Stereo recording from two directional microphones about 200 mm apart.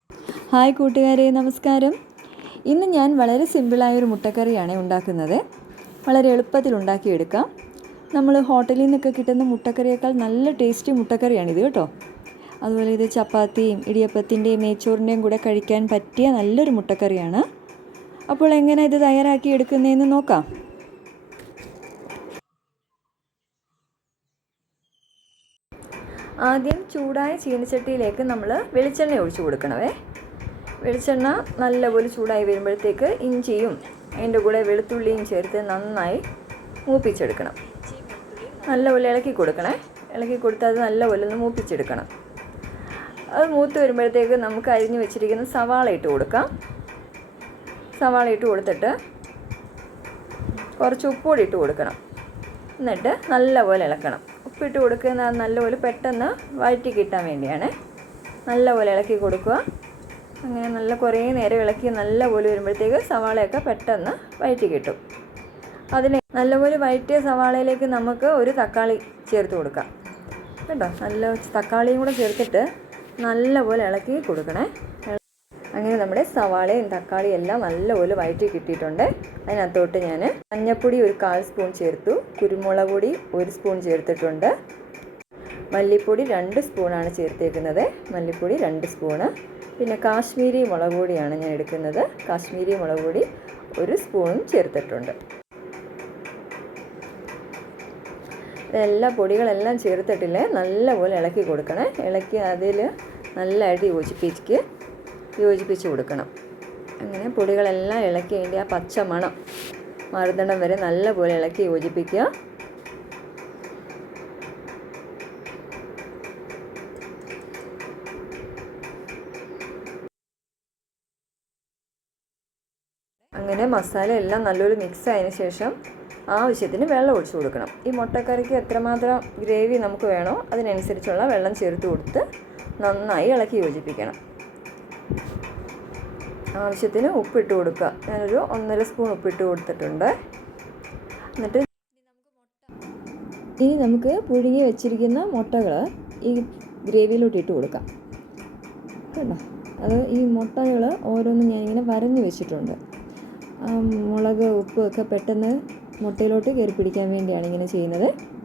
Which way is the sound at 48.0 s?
5° right (ahead or behind).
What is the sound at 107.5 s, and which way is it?
A woman's voice, 5° right (ahead or behind).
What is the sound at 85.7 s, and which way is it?
A woman's voice, 10° right (ahead or behind).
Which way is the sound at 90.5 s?
10° right (ahead or behind).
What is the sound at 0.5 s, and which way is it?
Speech, 25° right (ahead or behind).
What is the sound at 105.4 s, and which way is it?
A woman's voice, centre (ahead or behind).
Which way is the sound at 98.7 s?
10° right (ahead or behind).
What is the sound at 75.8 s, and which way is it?
A woman's voice, 10° right (ahead or behind).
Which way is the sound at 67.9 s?
10° right (ahead or behind).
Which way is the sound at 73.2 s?
5° right (ahead or behind).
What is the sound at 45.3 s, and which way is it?
Speech, 5° right (ahead or behind).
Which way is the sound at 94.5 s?
10° right (ahead or behind).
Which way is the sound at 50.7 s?
10° right (ahead or behind).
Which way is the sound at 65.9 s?
5° right (ahead or behind).